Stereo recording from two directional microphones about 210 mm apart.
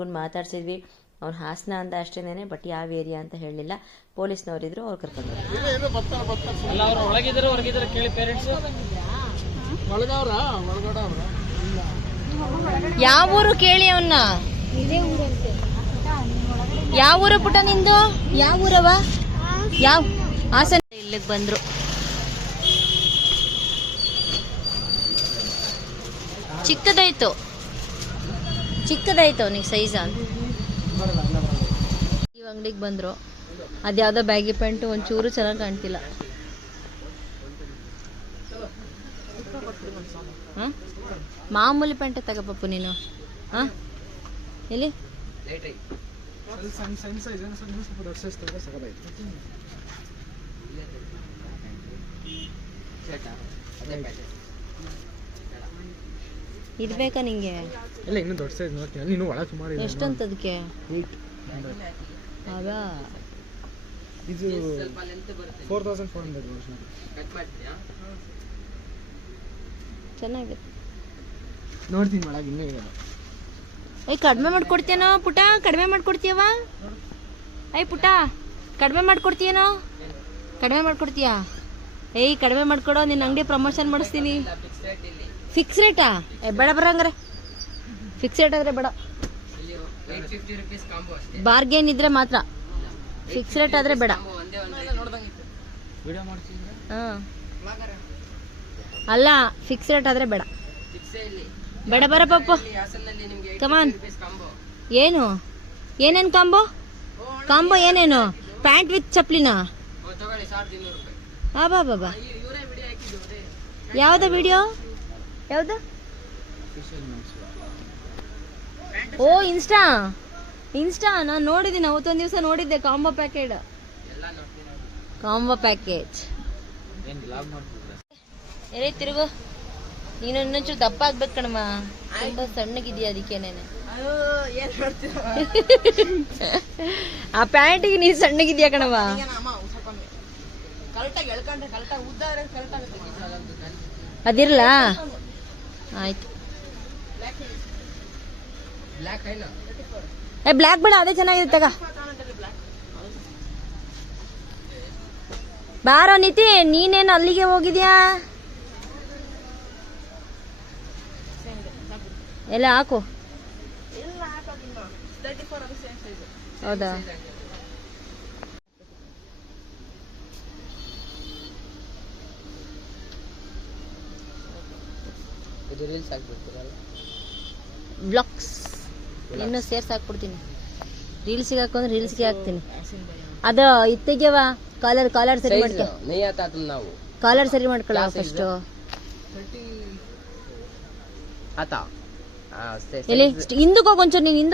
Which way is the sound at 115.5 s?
5° right (ahead or behind).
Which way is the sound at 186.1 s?
25° left (ahead or behind).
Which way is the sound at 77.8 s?
40° right (ahead or behind).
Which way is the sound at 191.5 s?
10° left (ahead or behind).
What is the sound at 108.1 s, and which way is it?
Speech, 30° right (ahead or behind).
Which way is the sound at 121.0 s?
20° right (ahead or behind).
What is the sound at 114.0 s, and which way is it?
Speech, 35° right (ahead or behind).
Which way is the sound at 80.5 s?
40° right (ahead or behind).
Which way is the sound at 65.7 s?
35° right (ahead or behind).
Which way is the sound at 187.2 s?
15° right (ahead or behind).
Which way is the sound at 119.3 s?
10° right (ahead or behind).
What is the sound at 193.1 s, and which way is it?
Speech, 25° right (ahead or behind).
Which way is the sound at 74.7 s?
55° right (ahead or behind).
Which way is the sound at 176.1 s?
25° left (ahead or behind).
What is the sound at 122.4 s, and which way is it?
Speech, 40° right (ahead or behind).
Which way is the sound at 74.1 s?
25° right (ahead or behind).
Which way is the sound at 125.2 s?
20° right (ahead or behind).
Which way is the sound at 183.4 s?
10° right (ahead or behind).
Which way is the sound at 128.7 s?
Centre (ahead or behind).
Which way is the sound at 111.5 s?
30° right (ahead or behind).